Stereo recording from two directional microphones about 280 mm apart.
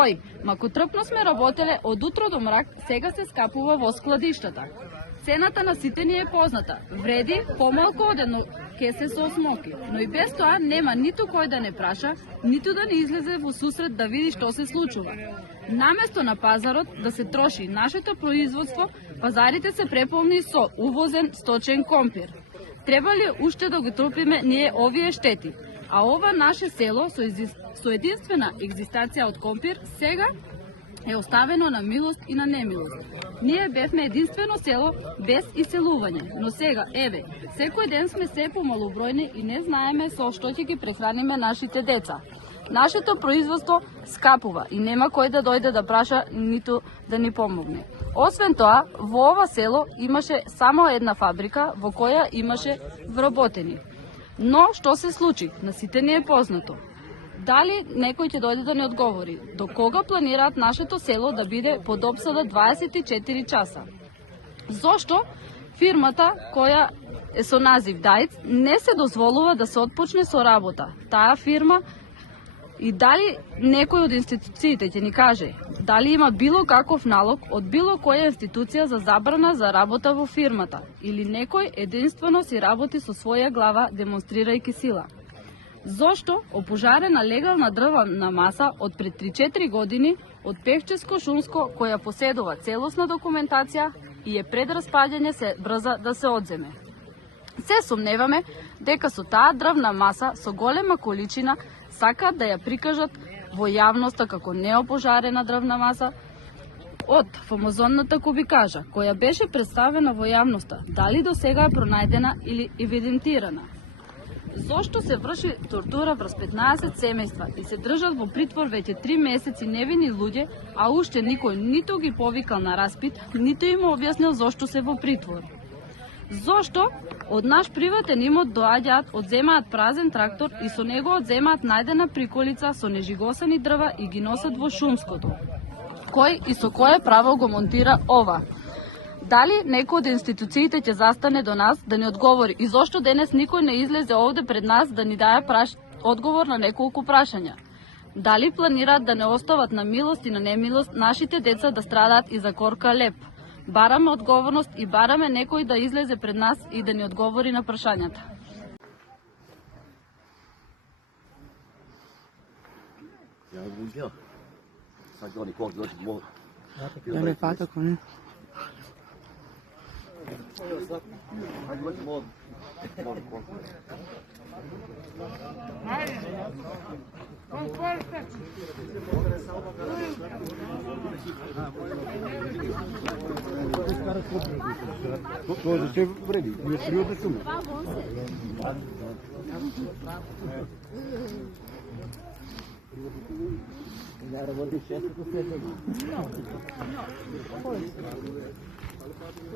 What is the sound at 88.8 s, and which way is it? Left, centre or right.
Speech, left.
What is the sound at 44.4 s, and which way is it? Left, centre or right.
Speech, centre.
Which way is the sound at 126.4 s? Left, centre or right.
Left.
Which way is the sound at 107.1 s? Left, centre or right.
Left.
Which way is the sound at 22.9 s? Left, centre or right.
Left.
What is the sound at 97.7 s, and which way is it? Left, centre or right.
Speech, centre.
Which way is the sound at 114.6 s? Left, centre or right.
Left.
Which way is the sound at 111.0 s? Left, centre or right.
Left.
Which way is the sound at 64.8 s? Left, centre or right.
Left.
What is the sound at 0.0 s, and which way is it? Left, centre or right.
Speech, left.